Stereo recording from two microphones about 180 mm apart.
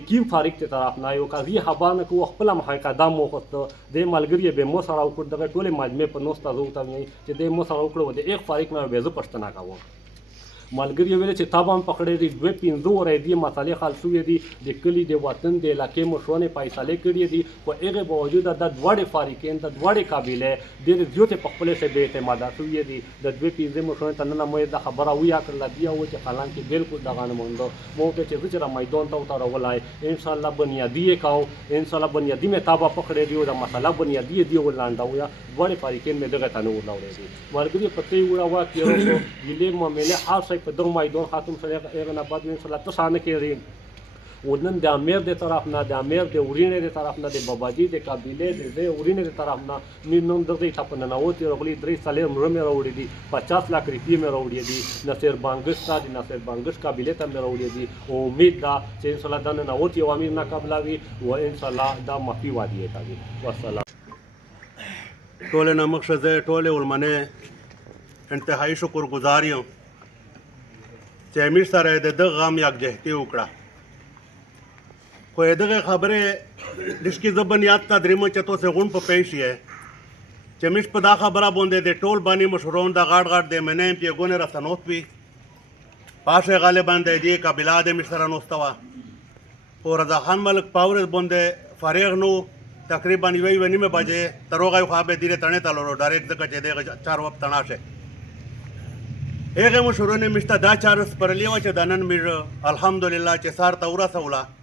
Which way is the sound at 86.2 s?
30° left (ahead or behind).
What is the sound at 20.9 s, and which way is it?
Speech, 20° left (ahead or behind).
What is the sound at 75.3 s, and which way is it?
A man's voice, 30° left (ahead or behind).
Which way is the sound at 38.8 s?
35° left (ahead or behind).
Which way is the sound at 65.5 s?
30° left (ahead or behind).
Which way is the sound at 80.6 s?
30° left (ahead or behind).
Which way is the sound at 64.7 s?
40° left (ahead or behind).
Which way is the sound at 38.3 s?
20° left (ahead or behind).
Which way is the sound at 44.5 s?
15° left (ahead or behind).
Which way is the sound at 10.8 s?
20° left (ahead or behind).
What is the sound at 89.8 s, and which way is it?
A man's voice, 30° left (ahead or behind).